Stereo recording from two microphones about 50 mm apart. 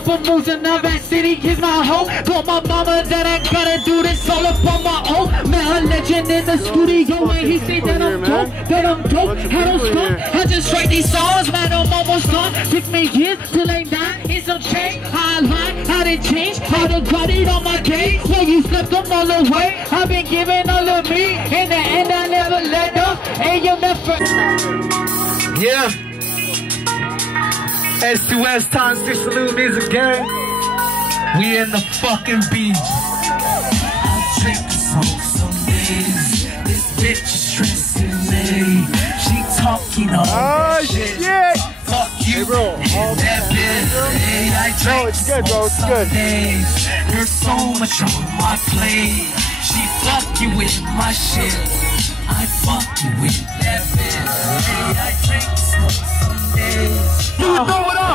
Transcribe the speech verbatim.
Moves another city is my home. Told my mama that I gotta do this all up on my own. Met a legend in the studio and he said that I'm dope, that I'm dope. I don't stop, I just write these songs, man, I'm almost done. Took me years till I die, it's some change. I lie, I didn't change, I done got it on my day. So you slept them all away, I've been giving all of me. In the end I never let up, and you'll never. Yeah. S two S Times Six Salute Music Gang. We in the fucking beach. I drink this whole some days. This bitch is stressing me. She talking all oh, that shit. shit. Fuck you. Hey, bro. And that bitch. Hey, I drink no, it's good, bro. It's good. Days. There's so much on my plate. She fuck you with my shit. I fuck you with that bitch. Hey, I drink this whole some days. You know what up?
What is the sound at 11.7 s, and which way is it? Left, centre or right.
Speech, left.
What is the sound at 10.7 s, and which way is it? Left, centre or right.
Music, centre.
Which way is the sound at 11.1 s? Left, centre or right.
Centre.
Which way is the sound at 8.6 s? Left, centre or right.
Right.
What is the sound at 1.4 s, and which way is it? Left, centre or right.
Music, left.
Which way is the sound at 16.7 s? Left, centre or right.
Centre.